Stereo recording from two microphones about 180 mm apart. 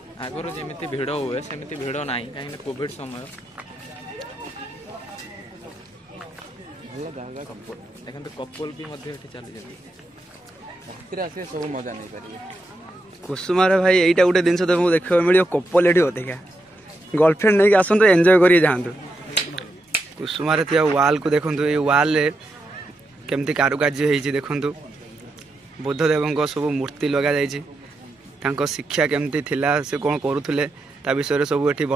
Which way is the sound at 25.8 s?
5° right (ahead or behind).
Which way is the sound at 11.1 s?
50° right (ahead or behind).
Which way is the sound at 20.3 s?
Centre (ahead or behind).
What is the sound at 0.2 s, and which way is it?
Speech, 35° left (ahead or behind).